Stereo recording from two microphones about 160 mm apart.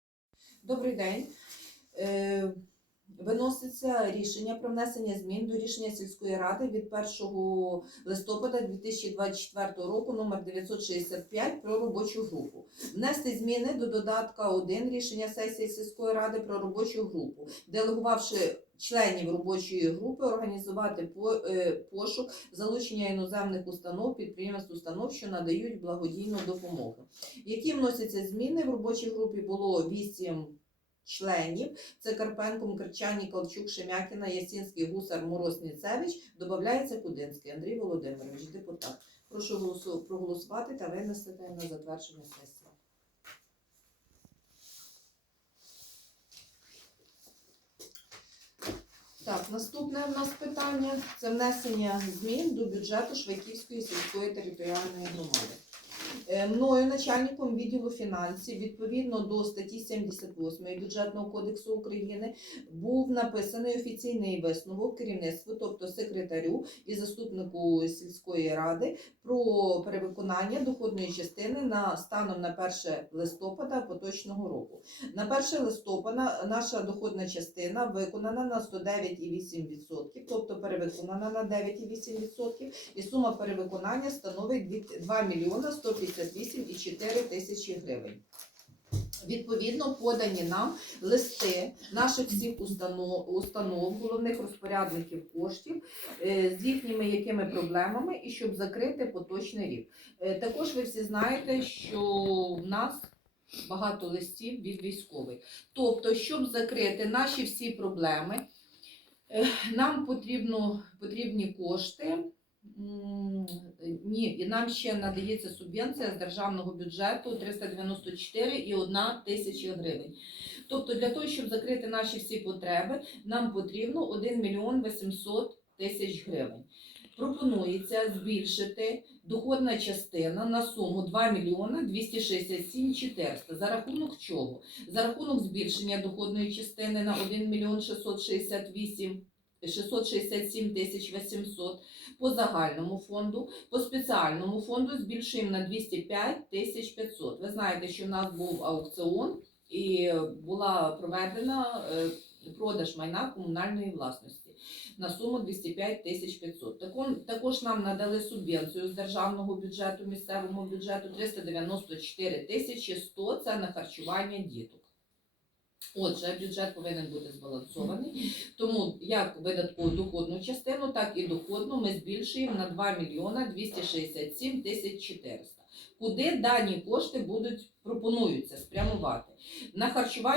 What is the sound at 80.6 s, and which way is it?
Speech, 25° right (ahead or behind).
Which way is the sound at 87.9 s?
25° right (ahead or behind).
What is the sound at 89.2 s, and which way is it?
Speech, 25° right (ahead or behind).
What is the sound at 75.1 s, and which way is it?
Speech, 25° right (ahead or behind).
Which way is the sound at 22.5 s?
25° right (ahead or behind).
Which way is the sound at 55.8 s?
25° right (ahead or behind).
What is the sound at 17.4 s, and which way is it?
Speech, 25° right (ahead or behind).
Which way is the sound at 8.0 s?
25° right (ahead or behind).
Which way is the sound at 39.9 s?
25° right (ahead or behind).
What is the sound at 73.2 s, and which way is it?
Speech, 25° right (ahead or behind).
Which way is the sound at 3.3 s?
25° right (ahead or behind).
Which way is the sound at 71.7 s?
30° right (ahead or behind).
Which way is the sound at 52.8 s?
25° right (ahead or behind).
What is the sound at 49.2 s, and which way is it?
Speech, 25° right (ahead or behind).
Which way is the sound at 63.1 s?
25° right (ahead or behind).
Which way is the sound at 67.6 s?
25° right (ahead or behind).